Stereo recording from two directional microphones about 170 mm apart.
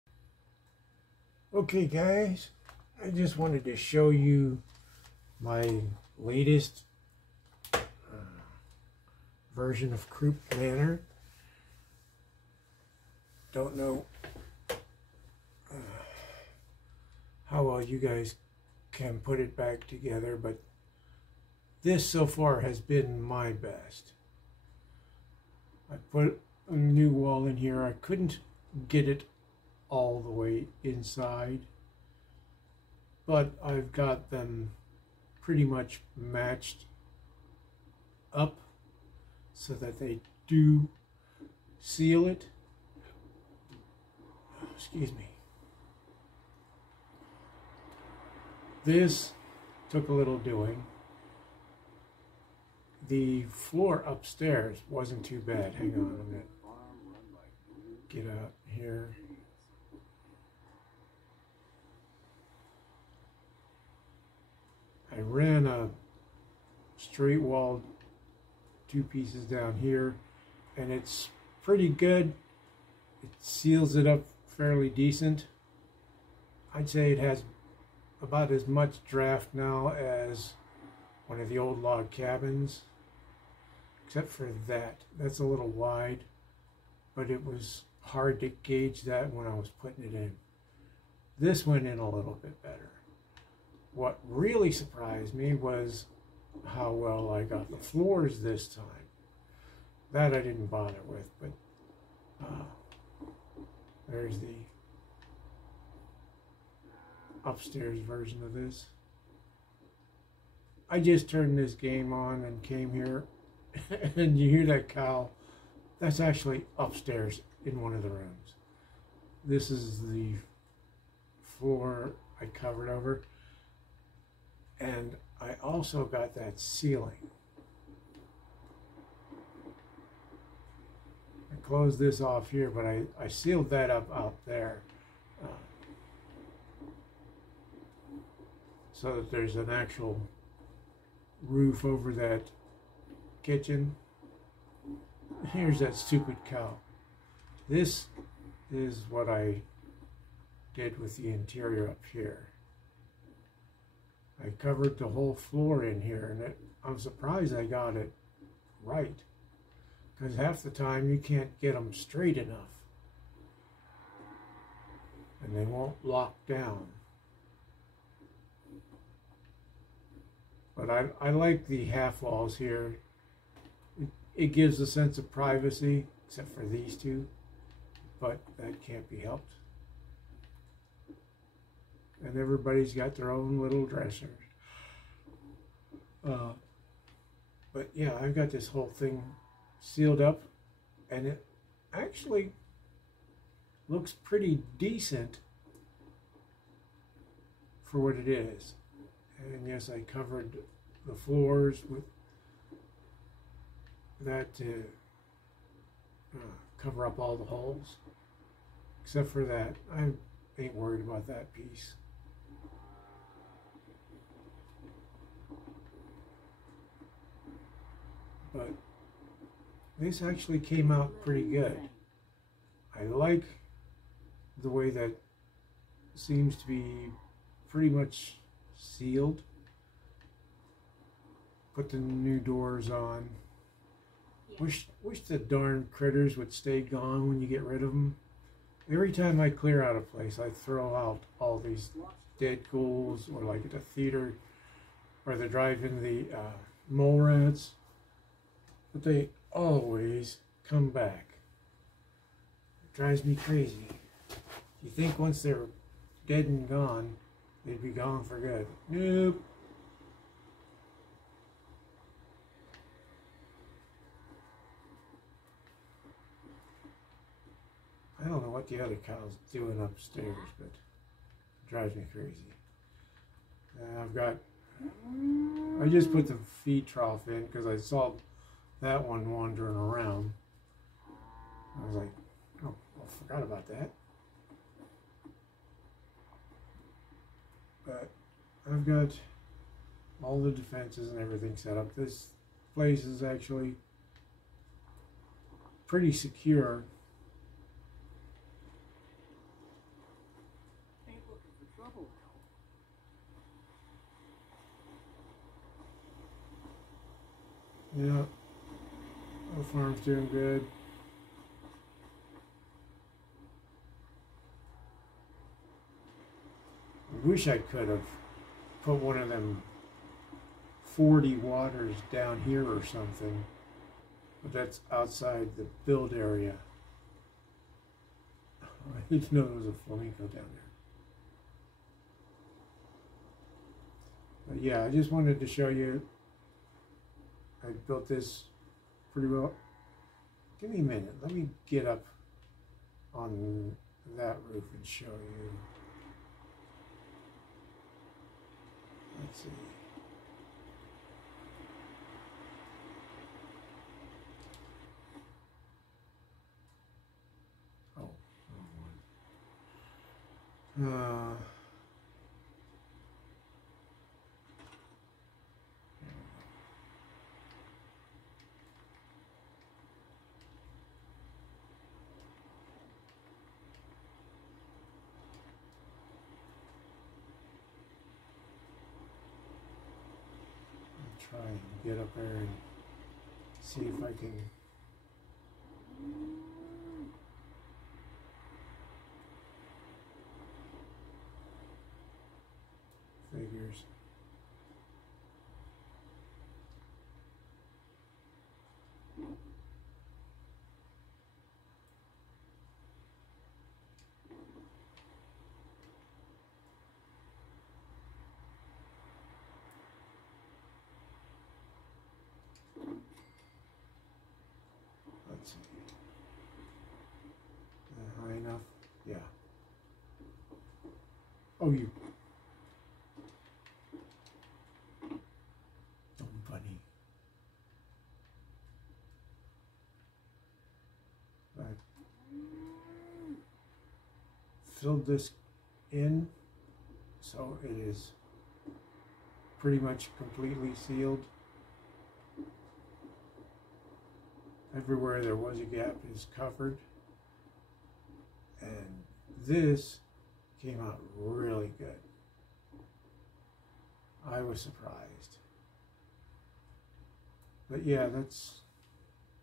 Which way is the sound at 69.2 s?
30° left (ahead or behind).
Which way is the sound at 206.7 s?
30° left (ahead or behind).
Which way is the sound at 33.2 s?
30° left (ahead or behind).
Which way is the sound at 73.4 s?
30° left (ahead or behind).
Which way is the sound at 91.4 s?
30° left (ahead or behind).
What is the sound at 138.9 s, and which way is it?
Speech, 30° left (ahead or behind).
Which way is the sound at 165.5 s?
25° left (ahead or behind).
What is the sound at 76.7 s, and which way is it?
Speech, 30° left (ahead or behind).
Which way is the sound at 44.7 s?
30° left (ahead or behind).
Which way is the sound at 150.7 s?
25° left (ahead or behind).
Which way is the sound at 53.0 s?
30° left (ahead or behind).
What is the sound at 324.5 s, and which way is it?
Speech, 30° left (ahead or behind).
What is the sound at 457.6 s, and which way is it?
A man's voice, 30° left (ahead or behind).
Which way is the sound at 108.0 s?
30° left (ahead or behind).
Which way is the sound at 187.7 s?
30° left (ahead or behind).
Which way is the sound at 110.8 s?
30° left (ahead or behind).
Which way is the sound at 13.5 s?
25° left (ahead or behind).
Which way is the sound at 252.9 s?
25° left (ahead or behind).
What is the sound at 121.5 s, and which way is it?
Speech, 25° left (ahead or behind).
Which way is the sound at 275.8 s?
30° left (ahead or behind).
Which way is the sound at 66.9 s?
30° left (ahead or behind).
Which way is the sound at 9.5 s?
20° left (ahead or behind).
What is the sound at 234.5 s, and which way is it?
Speech, 30° left (ahead or behind).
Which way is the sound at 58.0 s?
30° left (ahead or behind).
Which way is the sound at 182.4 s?
30° left (ahead or behind).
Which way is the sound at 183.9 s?
30° left (ahead or behind).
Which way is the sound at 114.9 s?
30° left (ahead or behind).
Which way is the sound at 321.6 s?
25° left (ahead or behind).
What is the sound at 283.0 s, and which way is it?
Speech, 30° left (ahead or behind).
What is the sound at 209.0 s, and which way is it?
Speech, 30° left (ahead or behind).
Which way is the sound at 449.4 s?
30° left (ahead or behind).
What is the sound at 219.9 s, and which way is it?
Speech, 30° left (ahead or behind).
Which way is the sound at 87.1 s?
30° left (ahead or behind).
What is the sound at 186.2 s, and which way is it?
Speech, 25° left (ahead or behind).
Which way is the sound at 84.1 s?
30° left (ahead or behind).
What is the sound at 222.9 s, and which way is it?
Speech, 30° left (ahead or behind).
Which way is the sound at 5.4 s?
25° left (ahead or behind).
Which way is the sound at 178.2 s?
30° left (ahead or behind).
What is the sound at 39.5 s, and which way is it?
Speech, 30° left (ahead or behind).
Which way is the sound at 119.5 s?
30° left (ahead or behind).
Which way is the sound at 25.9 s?
30° left (ahead or behind).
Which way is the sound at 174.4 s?
30° left (ahead or behind).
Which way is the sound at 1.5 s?
25° left (ahead or behind).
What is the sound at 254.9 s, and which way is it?
Speech, 30° left (ahead or behind).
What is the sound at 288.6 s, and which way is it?
Speech, 25° left (ahead or behind).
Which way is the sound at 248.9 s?
25° left (ahead or behind).